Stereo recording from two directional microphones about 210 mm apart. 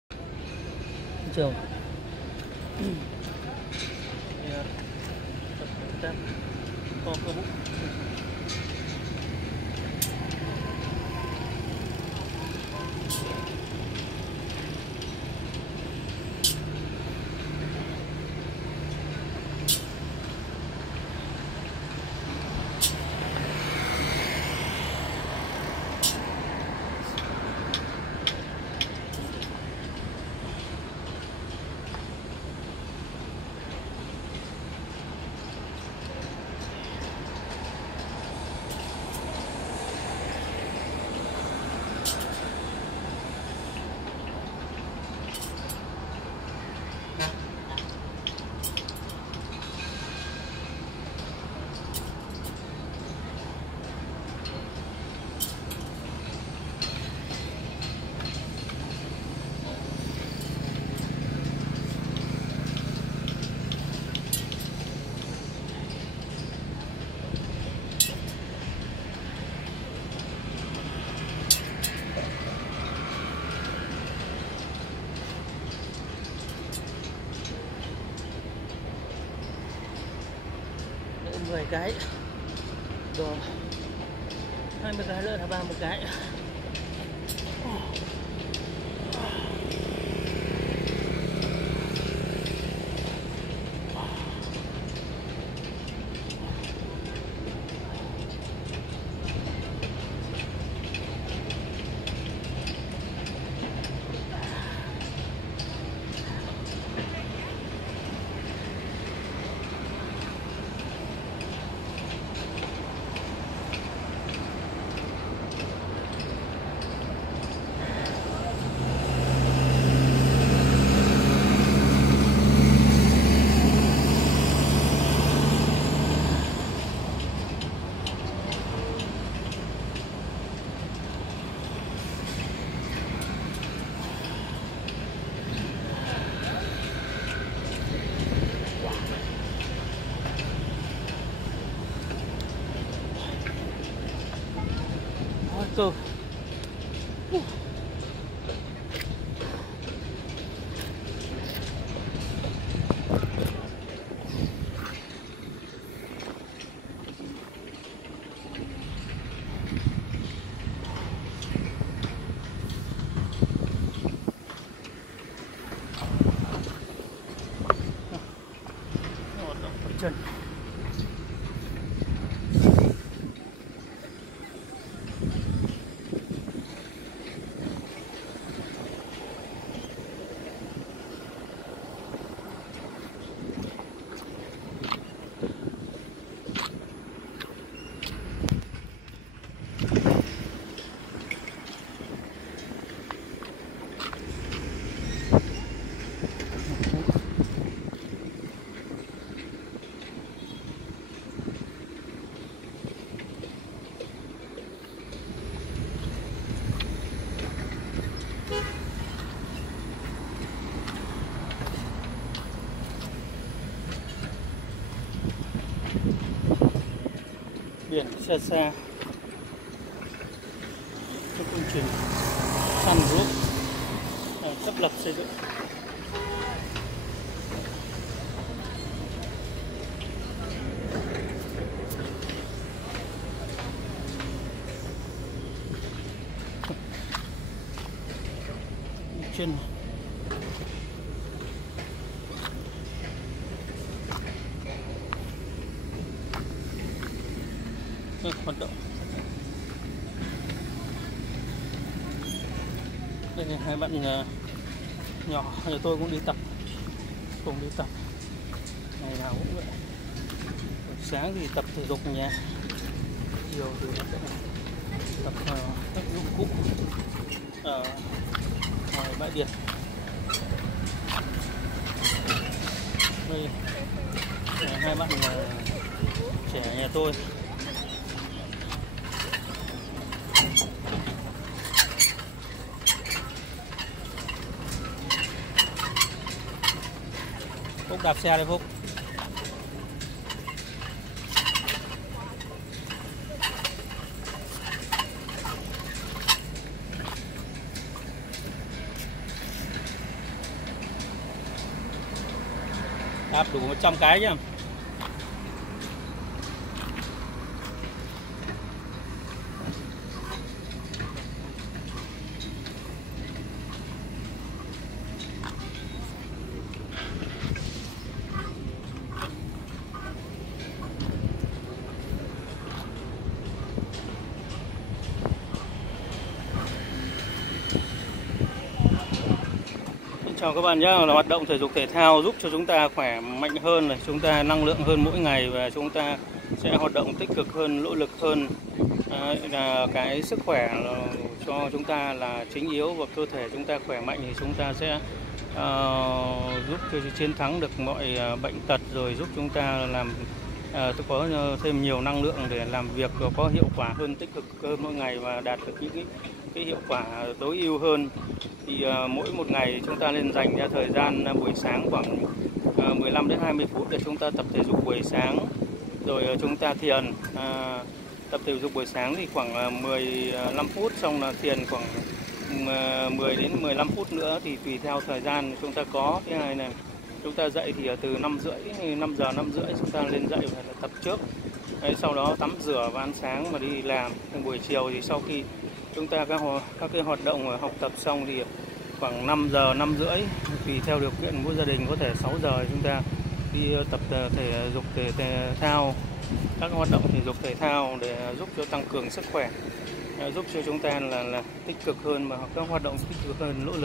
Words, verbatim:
Jom. Ya, kita toko bu. mười cái đồ hai mươi cái nữa là ba mươi cái. Tuh. Uh. Oh, no, percent. Biển xa xa, các công trình sunroof sắp lập xây dựng. Trên các hoạt động đây là hai bạn nhỏ nhà tôi cũng đi tập, cùng đi tập ngày nào cũng vậy. Sáng thì tập thể dục ở nhà, chiều thì tập uh, các dụng cụ ở ngoài bãi biển. Đây là hai bạn uh, trẻ nhà tôi. Phúc đạp xe đây Phúc. Đạp đủ một trăm cái nhá. Chào các bạn nhé, là hoạt động thể dục thể thao giúp cho chúng ta khỏe mạnh hơn này, chúng ta năng lượng hơn mỗi ngày và chúng ta sẽ hoạt động tích cực hơn, nỗ lực hơn. Đấy, là cái sức khỏe cho chúng ta là chính yếu, và cơ thể chúng ta khỏe mạnh thì chúng ta sẽ uh, giúp cho chiến thắng được mọi uh, bệnh tật, rồi giúp chúng ta làm uh, có thêm nhiều năng lượng để làm việc có hiệu quả hơn, tích cực hơn mỗi ngày và đạt được những cái, cái hiệu quả tối ưu hơn. Thì uh, mỗi một ngày chúng ta nên dành ra thời gian uh, buổi sáng khoảng uh, mười lăm đến hai mươi phút để chúng ta tập thể dục buổi sáng, rồi uh, chúng ta thiền. Uh, tập thể dục buổi sáng thì khoảng uh, mười lăm phút, xong là thiền khoảng uh, mười đến mười lăm phút nữa thì tùy theo thời gian chúng ta có. Thứ hai này, chúng ta dậy thì uh, từ năm rưỡi, năm giờ, năm rưỡi chúng ta lên dậy và tập trước. Đấy, sau đó tắm rửa và ăn sáng và đi làm. Buổi chiều thì sau khi chúng ta các, các cái hoạt động học tập xong thì khoảng năm giờ, năm rưỡi tùy theo điều kiện mỗi gia đình, có thể sáu giờ chúng ta đi tập thể dục thể, thể thao, các hoạt động thể dục thể thao để giúp cho tăng cường sức khỏe, giúp cho chúng ta là, là tích cực hơn, mà các hoạt động tích cực hơn, nỗ lực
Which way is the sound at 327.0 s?
50° left (ahead or behind).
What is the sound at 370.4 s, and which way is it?
Speech, 5° left (ahead or behind).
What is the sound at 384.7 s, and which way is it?
Speech, 10° left (ahead or behind).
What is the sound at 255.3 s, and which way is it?
Speech, 25° left (ahead or behind).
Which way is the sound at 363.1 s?
5° left (ahead or behind).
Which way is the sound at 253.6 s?
25° left (ahead or behind).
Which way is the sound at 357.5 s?
10° left (ahead or behind).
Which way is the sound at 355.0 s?
10° left (ahead or behind).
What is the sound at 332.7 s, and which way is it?
Speech, 5° left (ahead or behind).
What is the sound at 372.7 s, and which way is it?
Speech, 10° left (ahead or behind).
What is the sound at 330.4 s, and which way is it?
Speech, 5° left (ahead or behind).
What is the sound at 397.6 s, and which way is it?
Speech, 5° left (ahead or behind).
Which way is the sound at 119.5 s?
35° left (ahead or behind).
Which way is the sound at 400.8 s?
5° left (ahead or behind).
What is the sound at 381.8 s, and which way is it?
Speech, 10° left (ahead or behind).